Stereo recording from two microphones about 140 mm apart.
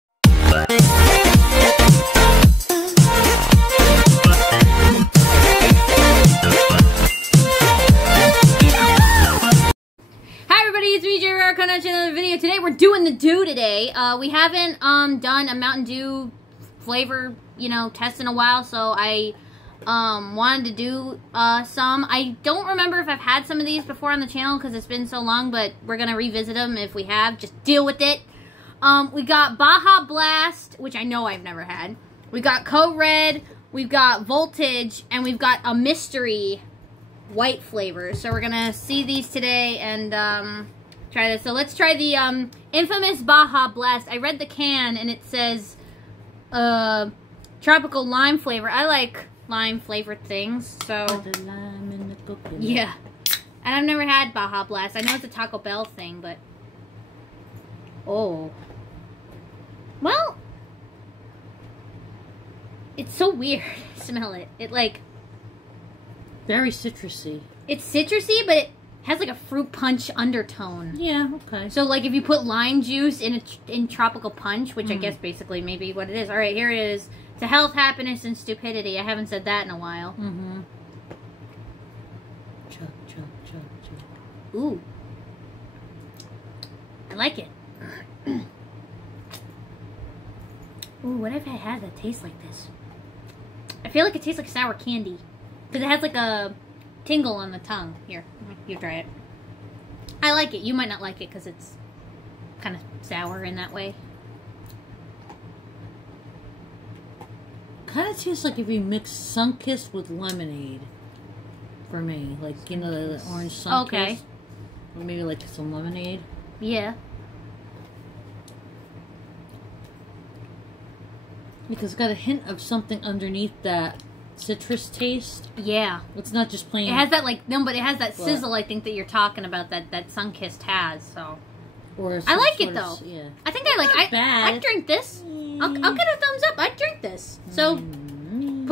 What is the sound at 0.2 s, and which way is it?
Music, centre (ahead or behind).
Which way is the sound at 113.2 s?
20° left (ahead or behind).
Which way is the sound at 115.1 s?
35° left (ahead or behind).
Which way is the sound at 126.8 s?
5° right (ahead or behind).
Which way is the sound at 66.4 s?
30° left (ahead or behind).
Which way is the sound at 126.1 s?
35° left (ahead or behind).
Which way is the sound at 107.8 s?
35° left (ahead or behind).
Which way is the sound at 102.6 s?
5° right (ahead or behind).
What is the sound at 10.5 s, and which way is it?
A woman's voice, 5° right (ahead or behind).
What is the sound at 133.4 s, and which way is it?
A woman's voice, 5° right (ahead or behind).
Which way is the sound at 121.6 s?
30° left (ahead or behind).